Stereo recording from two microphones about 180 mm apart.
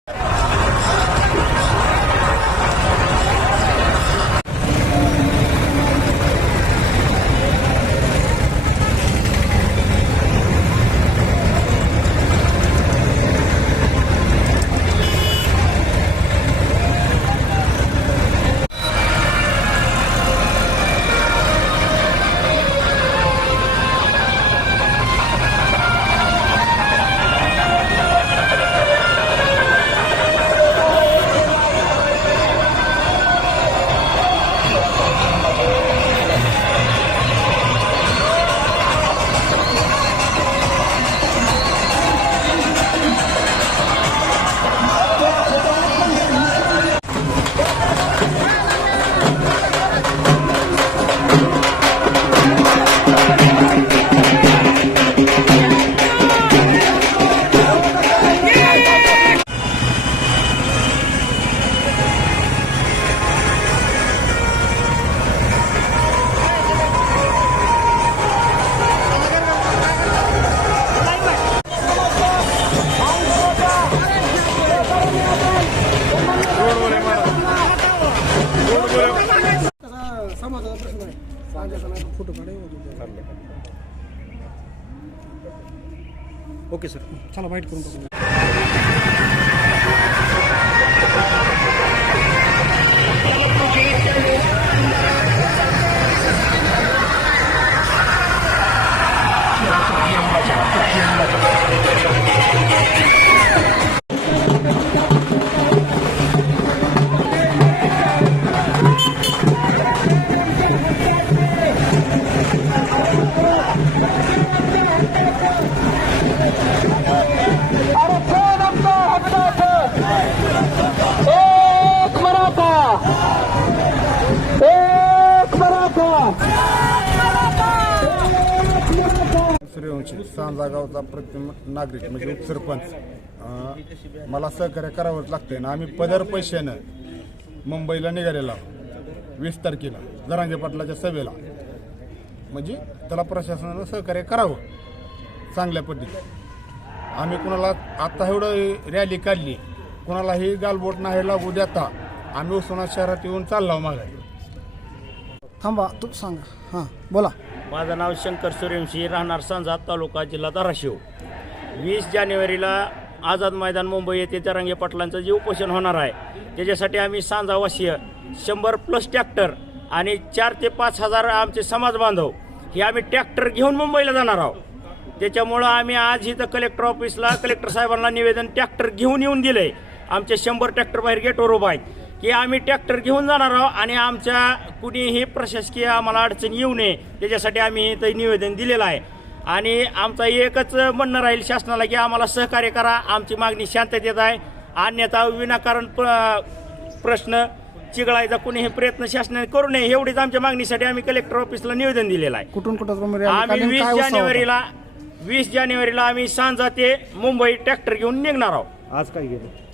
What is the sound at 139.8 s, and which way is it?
Speech, 5° right (ahead or behind).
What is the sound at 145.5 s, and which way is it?
Speech, 10° right (ahead or behind).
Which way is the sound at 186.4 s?
5° right (ahead or behind).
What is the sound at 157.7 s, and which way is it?
A man's voice, 5° right (ahead or behind).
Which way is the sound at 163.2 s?
5° right (ahead or behind).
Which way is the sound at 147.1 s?
10° right (ahead or behind).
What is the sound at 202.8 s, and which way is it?
A man's voice, 15° right (ahead or behind).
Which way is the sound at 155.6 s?
20° right (ahead or behind).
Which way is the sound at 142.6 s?
10° right (ahead or behind).